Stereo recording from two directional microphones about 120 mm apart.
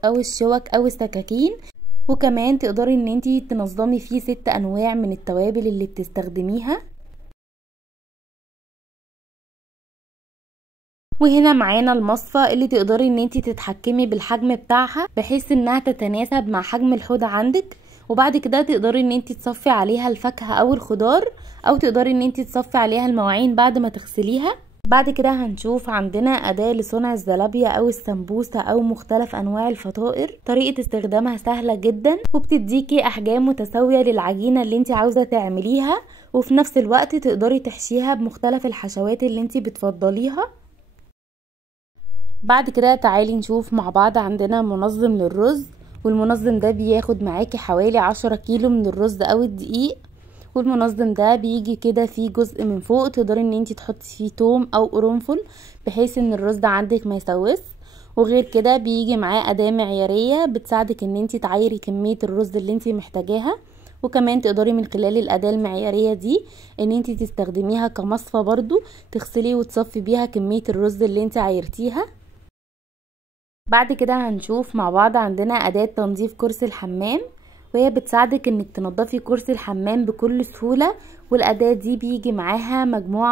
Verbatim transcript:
او الشوك او السكاكين. وكمان تقدري ان انتي تنظمي فيه ست انواع من التوابل اللي بتستخدميها. وهنا معانا المصفى اللي تقدري ان انتي تتحكمي بالحجم بتاعها بحيث انها تتناسب مع حجم الحوض عندك. وبعد كده تقدري ان انتي تصفي عليها الفاكهة او الخضار، او تقدري ان انتي تصفي عليها المواعين بعد ما تغسليها. بعد كده هنشوف عندنا اداة لصنع الزلابية او السمبوسة او مختلف انواع الفطائر. طريقة استخدامها سهلة جدا وبتديكي احجام متساوية للعجينة اللي انتي عاوزة تعمليها، وفي نفس الوقت تقدري تحشيها بمختلف الحشوات اللي انتي بتفضليها. بعد كده تعالي نشوف مع بعض عندنا منظم للرز، والمنظم ده بياخد معاكي حوالي عشرة كيلو من الرز او الدقيق. والمنظم ده بيجي كده فيه جزء من فوق تقدري ان انتي تحطي فيه توم او قرنفل بحيث ان الرز ده عندك ما يسوس. وغير كده بيجي معاه اداة معيارية بتساعدك ان انتي تعايري كمية الرز اللي انتي محتاجاها. وكمان تقدري من خلال الاداة المعيارية دي ان انتي تستخدميها كمصفى برضو تغسلي وتصفي بيها كمية الرز اللي انتي عايرتيها. بعد كده هنشوف مع بعض عندنا اداة تنظيف كرسي الحمام، وهي بتساعدك انك تنظفي كرسي الحمام بكل سهولة. والاداة دي بيجي معاها مجموعة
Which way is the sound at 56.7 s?
30° right (ahead or behind).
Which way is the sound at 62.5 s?
30° right (ahead or behind).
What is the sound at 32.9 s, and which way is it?
A woman's voice, 10° right (ahead or behind).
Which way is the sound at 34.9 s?
35° right (ahead or behind).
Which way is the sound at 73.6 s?
25° right (ahead or behind).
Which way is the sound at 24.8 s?
25° right (ahead or behind).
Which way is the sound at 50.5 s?
25° right (ahead or behind).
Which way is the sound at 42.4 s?
30° right (ahead or behind).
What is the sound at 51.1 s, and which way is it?
A woman's voice, 30° right (ahead or behind).